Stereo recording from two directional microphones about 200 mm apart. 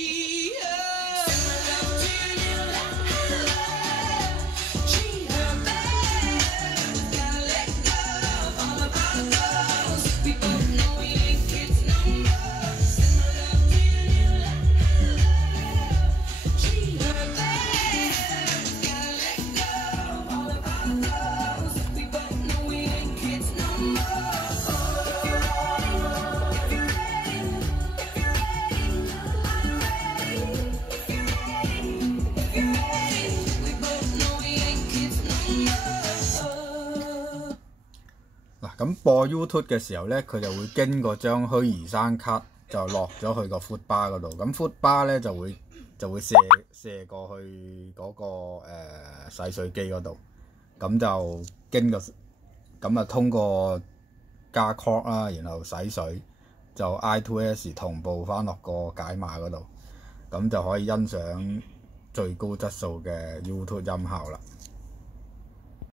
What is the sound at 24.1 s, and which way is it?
Music, 25° left (ahead or behind).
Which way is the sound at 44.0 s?
5° left (ahead or behind).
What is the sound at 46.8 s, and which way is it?
Speech, 5° right (ahead or behind).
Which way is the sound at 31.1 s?
30° left (ahead or behind).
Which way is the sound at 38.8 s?
5° right (ahead or behind).